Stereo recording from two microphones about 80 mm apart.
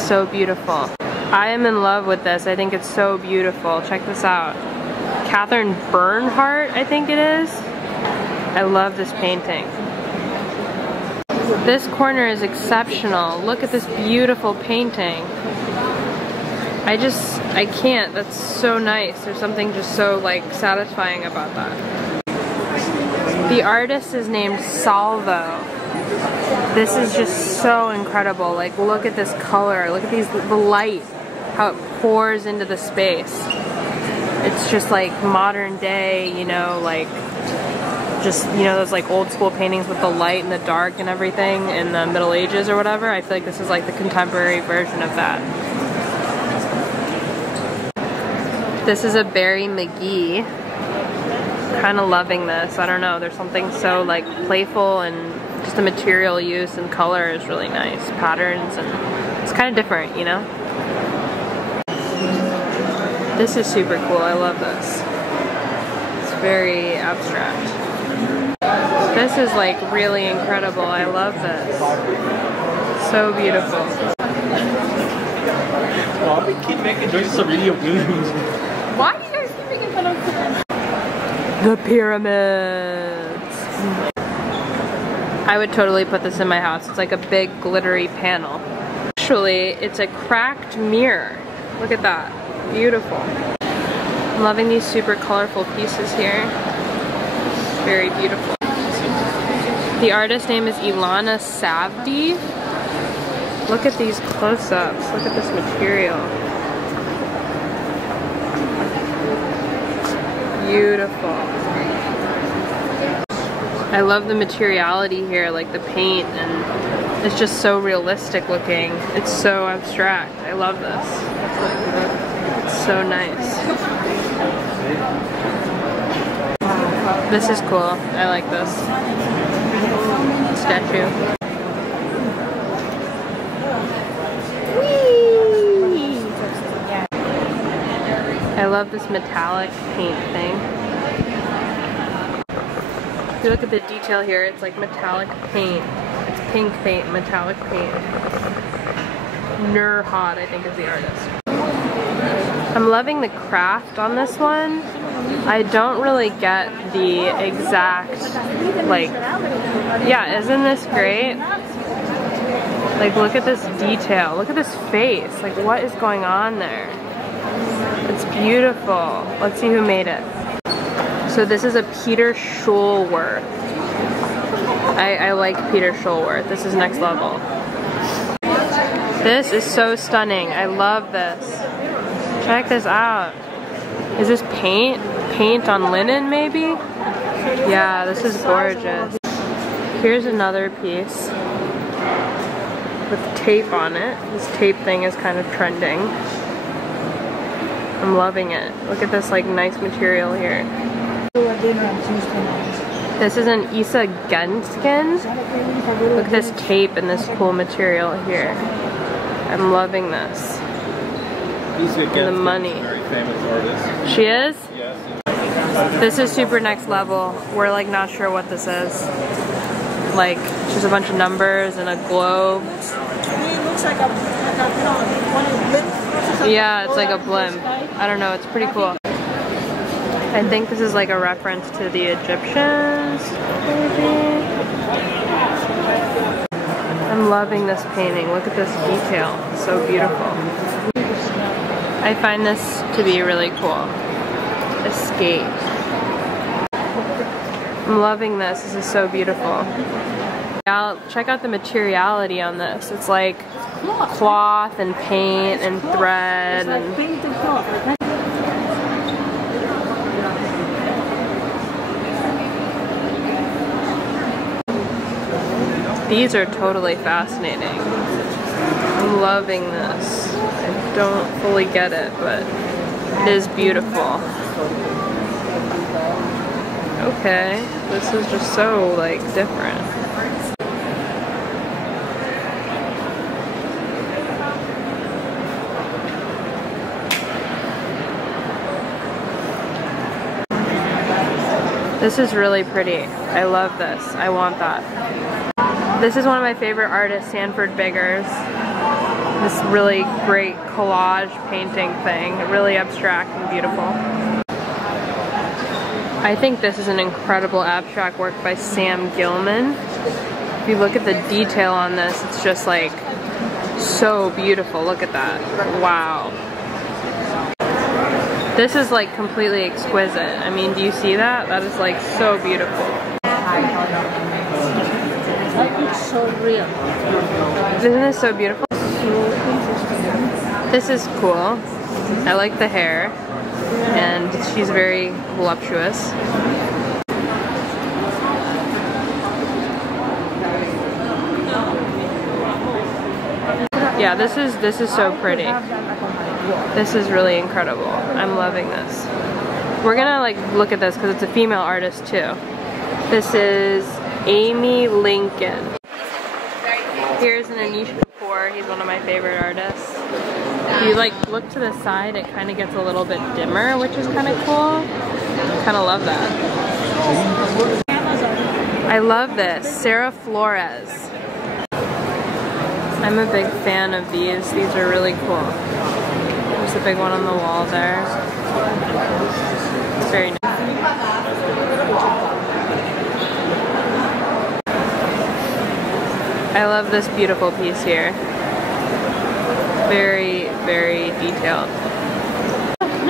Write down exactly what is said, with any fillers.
So beautiful. I am in love with this. I think it's so beautiful. Check this out. Catherine Bernhardt, I think it is. I love this painting. This corner is exceptional. Look at this beautiful painting. I just, I can't. That's so nice. There's something just so like satisfying about that. The artist is named Salvo. This is just so incredible. Like, look at this color. Look at these, the light, how it pours into the space. It's just like modern day, you know, like just, you know, those like old school paintings with the light and the dark and everything in the Middle Ages or whatever. I feel like this is like the contemporary version of that. This is a Barry McGee. Kind of loving this. I don't know. There's something so like playful, and just the material use and color is really nice. Patterns, and it's kind of different, you know? This is super cool. I love this. It's very abstract. This is like really incredible. I love this. So beautiful. Why do we keep making choices of video games? Why do you guys keep making fun of them? The pyramids. I would totally put this in my house. It's like a big glittery panel. Actually, it's a cracked mirror. Look at that. Beautiful. I'm loving these super colorful pieces here. Very beautiful. The artist's name is Ilana Savdi. Look at these close-ups. Look at this material. Beautiful. I love the materiality here, like the paint, and it's just so realistic looking. It's so abstract. I love this. It's so nice. This is cool. I like this statue. I love this metallic paint thing. If you look at the detail here, it's like metallic paint. It's pink paint, metallic paint. Nurhad, I think, is the artist. I'm loving the craft on this one. I don't really get the exact, like, yeah, isn't this great? Like, look at this detail. Look at this face. Like, what is going on there? It's beautiful. Let's see who made it. So this is a Peter Schulworth. I, I like Peter Schulworth. This is next level. This is so stunning. I love this. Check this out. Is this paint? Paint on linen, maybe? Yeah, this is gorgeous. Here's another piece with tape on it. This tape thing is kind of trending. I'm loving it. Look at this like nice material here. This is an Isa Genskin. Look at this tape and this cool material here. I'm loving this. And the money. Very famous artist. She is? This is super next level. We're like not sure what this is. Like just a bunch of numbers and a globe. To me it looks like a, like a you know, one of the blimp. Yeah, it's like a blimp. I don't know, it's pretty cool. I think this is like a reference to the Egyptians, maybe. I'm loving this painting. Look at this detail. It's so beautiful. I find this to be really cool. Escape. I'm loving this. This is so beautiful. Now, check out the materiality on this. It's like cloth and paint and thread. And these are totally fascinating. I'm loving this. I don't fully get it, but it is beautiful. Okay, this is just so like different. This is really pretty. I love this. I want that. This is one of my favorite artists, Sanford Biggers. This really great collage painting thing. Really abstract and beautiful. I think this is an incredible abstract work by Sam Gilman. If you look at the detail on this, it's just like so beautiful. Look at that. Wow. This is like completely exquisite. I mean, do you see that? That is like so beautiful. It's so real. Isn't this so beautiful? This is cool. I like the hair. And she's very voluptuous. Yeah, this is this is so pretty. This is really incredible. I'm loving this. We're gonna like look at this because it's a female artist too. This is Amy Lincoln. Here's an Anish Kapoor. He's one of my favorite artists. If you like look to the side, it kind of gets a little bit dimmer, which is kind of cool. Kind of love that. I love this. Sarah Flores. I'm a big fan of these. These are really cool. There's a big one on the wall there. It's very nice. I love this beautiful piece here. Very, very detailed.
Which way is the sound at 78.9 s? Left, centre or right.
Left.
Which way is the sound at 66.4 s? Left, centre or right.
Centre.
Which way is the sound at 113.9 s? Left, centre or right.
Centre.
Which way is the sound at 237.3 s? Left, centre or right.
Centre.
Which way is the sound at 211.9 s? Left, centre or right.
Left.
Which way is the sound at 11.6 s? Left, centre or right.
Centre.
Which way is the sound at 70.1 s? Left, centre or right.
Left.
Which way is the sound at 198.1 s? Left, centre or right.
Centre.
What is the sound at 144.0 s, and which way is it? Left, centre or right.
Speech, right.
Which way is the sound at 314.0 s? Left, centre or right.
Centre.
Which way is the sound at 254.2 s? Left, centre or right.
Centre.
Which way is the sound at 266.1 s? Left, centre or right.
Centre.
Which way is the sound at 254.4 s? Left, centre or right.
Centre.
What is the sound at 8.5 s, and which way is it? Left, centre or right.
Speech, centre.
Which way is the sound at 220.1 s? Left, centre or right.
Centre.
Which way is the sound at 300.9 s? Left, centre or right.
Centre.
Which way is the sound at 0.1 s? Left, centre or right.
Centre.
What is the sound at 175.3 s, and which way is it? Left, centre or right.
A woman's voice, centre.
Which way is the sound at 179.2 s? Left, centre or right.
Centre.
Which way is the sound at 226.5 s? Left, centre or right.
Centre.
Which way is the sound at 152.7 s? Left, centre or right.
Centre.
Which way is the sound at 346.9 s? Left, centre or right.
Centre.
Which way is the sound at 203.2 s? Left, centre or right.
Centre.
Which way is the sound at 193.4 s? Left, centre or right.
Centre.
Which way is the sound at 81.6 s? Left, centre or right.
Centre.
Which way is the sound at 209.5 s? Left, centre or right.
Centre.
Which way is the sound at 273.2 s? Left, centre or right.
Centre.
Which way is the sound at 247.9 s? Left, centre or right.
Centre.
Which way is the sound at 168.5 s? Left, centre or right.
Centre.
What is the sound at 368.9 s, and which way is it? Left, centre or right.
Speech, centre.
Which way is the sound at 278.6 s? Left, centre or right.
Centre.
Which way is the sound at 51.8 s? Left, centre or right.
Centre.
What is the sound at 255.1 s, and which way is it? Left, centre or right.
Speech, centre.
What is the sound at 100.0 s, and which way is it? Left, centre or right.
Speech, centre.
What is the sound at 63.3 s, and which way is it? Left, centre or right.
Speech, centre.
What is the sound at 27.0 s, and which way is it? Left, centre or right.
Speech, centre.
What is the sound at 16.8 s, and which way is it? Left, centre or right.
A woman's voice, centre.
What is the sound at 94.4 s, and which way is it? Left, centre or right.
Speech, centre.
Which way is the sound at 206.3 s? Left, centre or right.
Centre.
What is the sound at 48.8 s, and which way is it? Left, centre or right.
Speech, centre.